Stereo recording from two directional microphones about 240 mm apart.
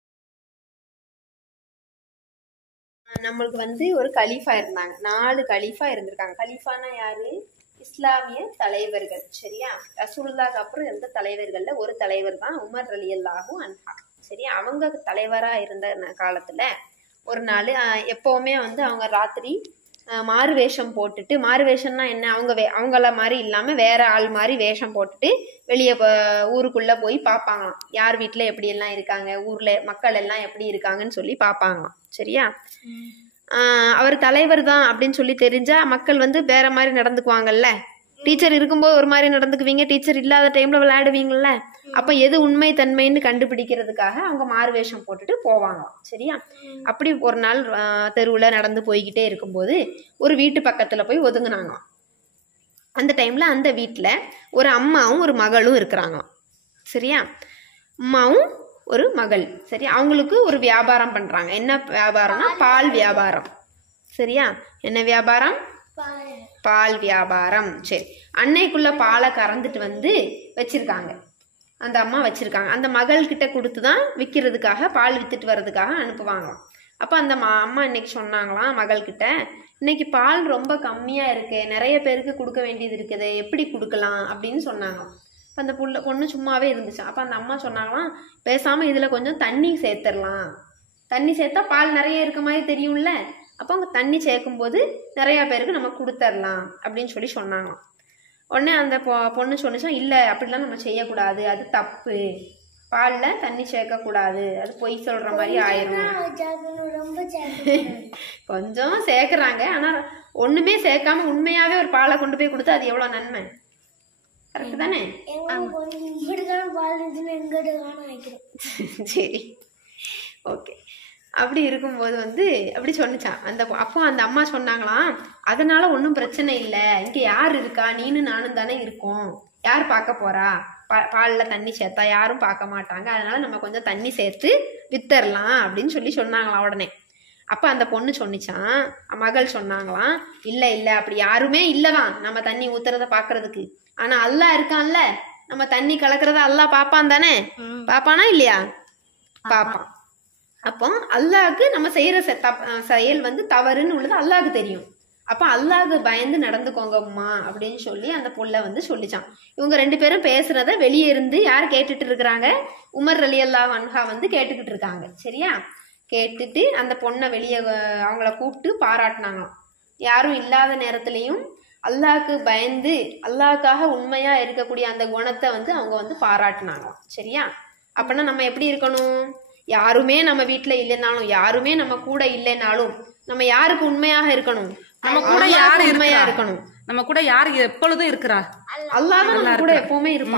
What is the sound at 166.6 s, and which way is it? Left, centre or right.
A woman's voice, right.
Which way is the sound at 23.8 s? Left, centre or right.
Right.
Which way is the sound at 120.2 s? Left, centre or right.
Right.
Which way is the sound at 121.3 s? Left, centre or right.
Right.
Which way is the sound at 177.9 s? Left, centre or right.
Right.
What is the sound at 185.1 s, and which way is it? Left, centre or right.
A woman's voice, left.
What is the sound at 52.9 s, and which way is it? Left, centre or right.
A woman's voice, right.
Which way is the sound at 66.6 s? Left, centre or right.
Right.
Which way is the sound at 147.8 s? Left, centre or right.
Right.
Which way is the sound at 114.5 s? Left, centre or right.
Right.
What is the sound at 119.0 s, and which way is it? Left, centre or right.
A woman's voice, right.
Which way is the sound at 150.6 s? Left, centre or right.
Right.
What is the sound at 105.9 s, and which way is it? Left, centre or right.
Child singing, right.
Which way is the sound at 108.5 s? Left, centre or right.
Right.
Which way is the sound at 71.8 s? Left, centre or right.
Right.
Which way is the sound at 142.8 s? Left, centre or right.
Right.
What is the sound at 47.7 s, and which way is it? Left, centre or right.
Speech, right.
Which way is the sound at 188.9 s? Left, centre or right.
Right.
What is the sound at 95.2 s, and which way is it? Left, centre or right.
A woman's voice, right.